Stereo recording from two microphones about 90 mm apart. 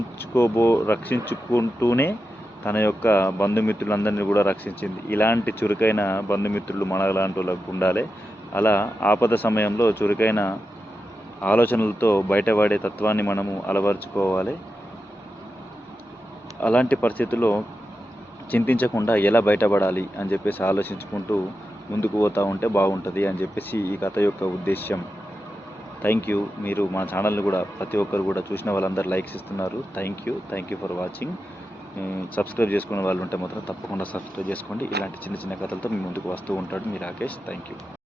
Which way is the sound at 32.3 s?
20° left (ahead or behind).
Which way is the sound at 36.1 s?
15° left (ahead or behind).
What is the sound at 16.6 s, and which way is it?
Speech, 15° left (ahead or behind).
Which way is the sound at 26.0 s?
25° left (ahead or behind).